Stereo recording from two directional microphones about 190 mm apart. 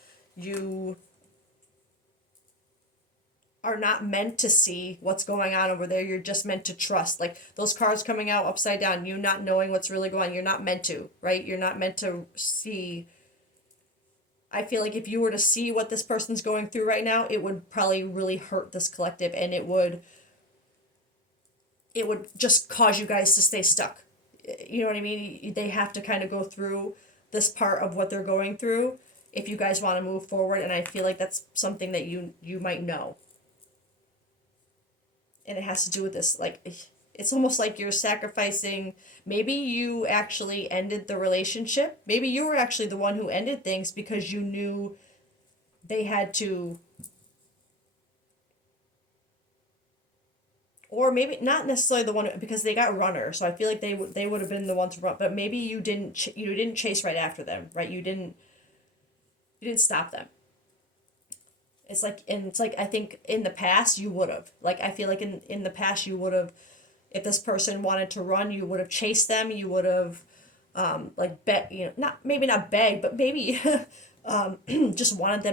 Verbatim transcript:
You are not meant to see what's going on over there. You're just meant to trust. Like those cards coming out upside down, you not knowing what's really going on. You're not meant to, right? You're not meant to see. I feel like if you were to see what this person's going through right now, it would probably really hurt this collective, and it would it would just cause you guys to stay stuck. You know what I mean? They have to kind of go through this part of what they're going through if you guys want to move forward, and I feel like that's something that you you might know. And it has to do with this, like, it's almost like you're sacrificing, maybe you actually ended the relationship. Maybe you were actually the one who ended things because you knew they had to, or maybe not necessarily the one, because they got runner. So I feel like they would they would have been the ones to run, but maybe you didn't ch- you didn't chase right after them, right? You didn't you didn't stop them. It's like, and it's like, I think in the past you would have, like, I feel like in, in the past you would have, if this person wanted to run, you would have chased them. You would have, um, like, bet, you know, not, maybe not begged, but maybe, um, just wanted them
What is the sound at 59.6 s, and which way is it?
Speech, 45° left (ahead or behind).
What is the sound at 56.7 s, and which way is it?
A woman's voice, 40° left (ahead or behind).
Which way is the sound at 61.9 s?
40° left (ahead or behind).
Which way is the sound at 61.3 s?
40° left (ahead or behind).